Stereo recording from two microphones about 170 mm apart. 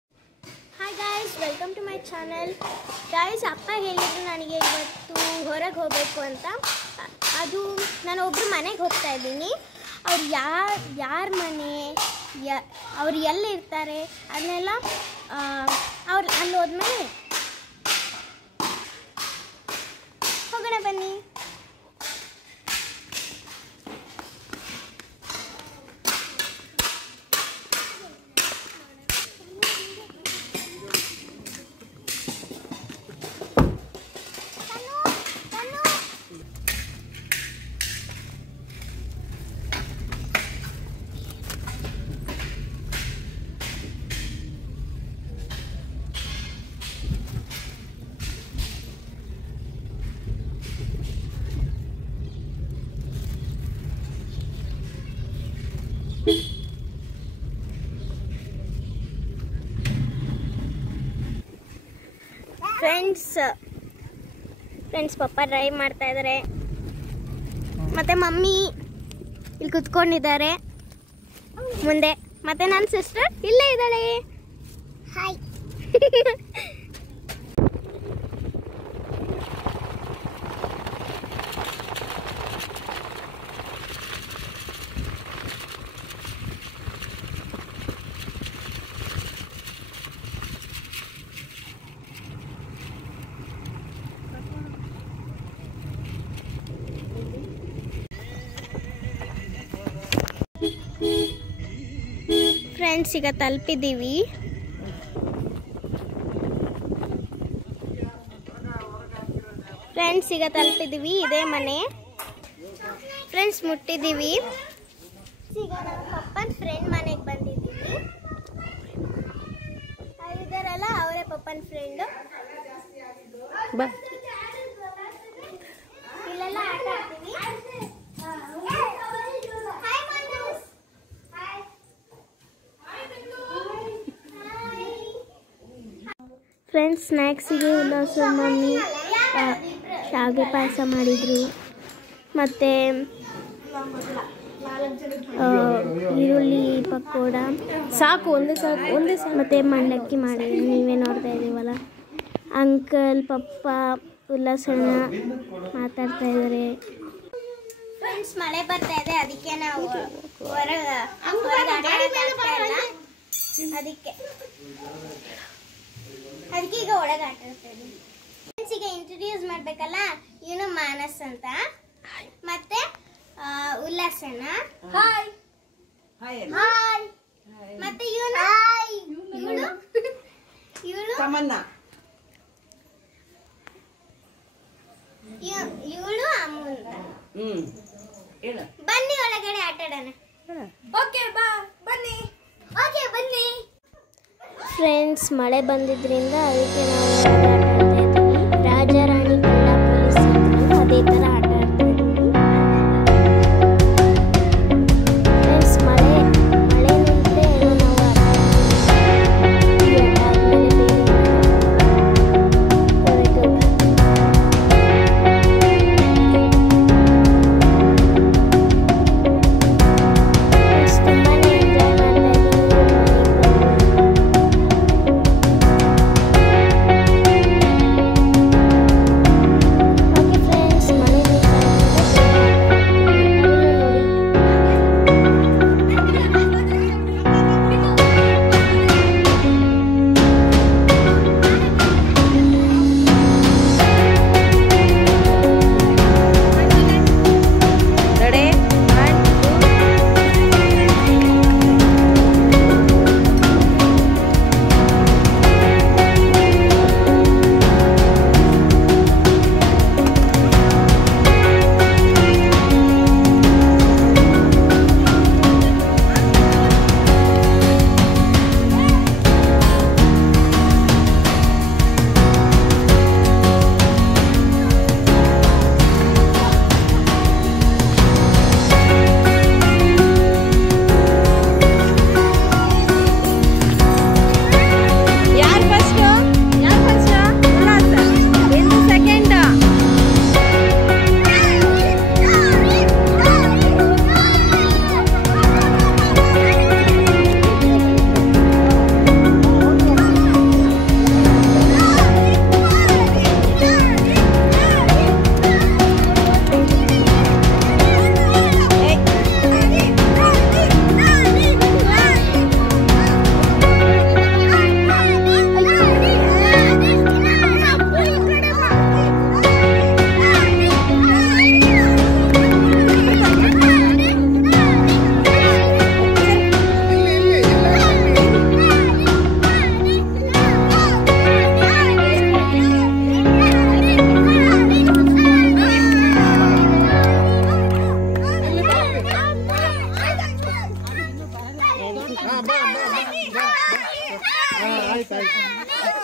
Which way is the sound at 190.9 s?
25° right (ahead or behind).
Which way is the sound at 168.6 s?
Centre (ahead or behind).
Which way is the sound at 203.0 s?
Centre (ahead or behind).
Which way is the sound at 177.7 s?
5° right (ahead or behind).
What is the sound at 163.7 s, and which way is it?
A child's voice, 10° right (ahead or behind).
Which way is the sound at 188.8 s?
Centre (ahead or behind).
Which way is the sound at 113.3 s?
5° right (ahead or behind).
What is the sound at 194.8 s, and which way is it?
Speech, 30° left (ahead or behind).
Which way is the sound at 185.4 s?
Centre (ahead or behind).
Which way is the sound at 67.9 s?
10° right (ahead or behind).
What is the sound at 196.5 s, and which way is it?
Speech, centre (ahead or behind).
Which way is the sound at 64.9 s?
10° left (ahead or behind).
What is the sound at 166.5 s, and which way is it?
A child's voice, 10° right (ahead or behind).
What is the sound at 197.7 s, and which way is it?
Music, centre (ahead or behind).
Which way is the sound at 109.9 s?
10° left (ahead or behind).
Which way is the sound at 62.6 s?
10° left (ahead or behind).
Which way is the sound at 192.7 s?
20° left (ahead or behind).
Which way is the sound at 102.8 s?
10° left (ahead or behind).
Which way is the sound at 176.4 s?
5° left (ahead or behind).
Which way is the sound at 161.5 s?
Centre (ahead or behind).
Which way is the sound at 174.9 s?
20° right (ahead or behind).